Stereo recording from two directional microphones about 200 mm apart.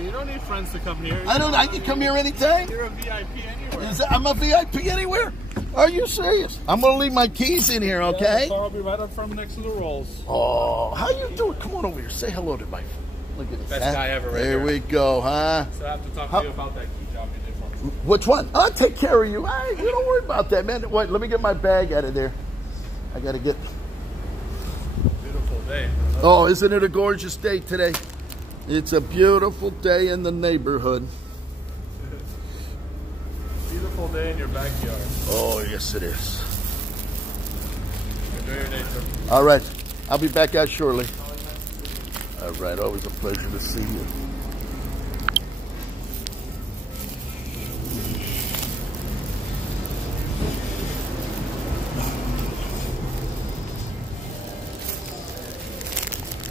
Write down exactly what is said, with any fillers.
You don't need friends to come here. I don't. I can come here anytime. You're a V I P anywhere. Is that, I'm a V I P anywhere? Are you serious? I'm going to leave my keys in here, okay? Yeah, the car will be right up front next to the rolls. Oh, how you doing? Come on over here. Say hello to my friend. Look at this. Best huh? guy ever right There here. we go, huh? So I have to talk how, to you about that key job you did for me. Which one? I'll take care of you. Right, you don't worry about that, man. Wait, let me get my bag out of there. I got to get... Beautiful day. Oh, isn't it a gorgeous day today? It's a beautiful day in the neighborhood. Beautiful day in your backyard. Oh, yes it is. Enjoy your day, sir. All right. I'll be back out shortly. All right. Always a pleasure to see you.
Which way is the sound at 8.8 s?
35° left (ahead or behind).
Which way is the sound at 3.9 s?
10° left (ahead or behind).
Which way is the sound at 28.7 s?
25° right (ahead or behind).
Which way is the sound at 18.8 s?
10° left (ahead or behind).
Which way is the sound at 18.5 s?
15° left (ahead or behind).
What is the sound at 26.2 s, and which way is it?
Speech, 20° right (ahead or behind).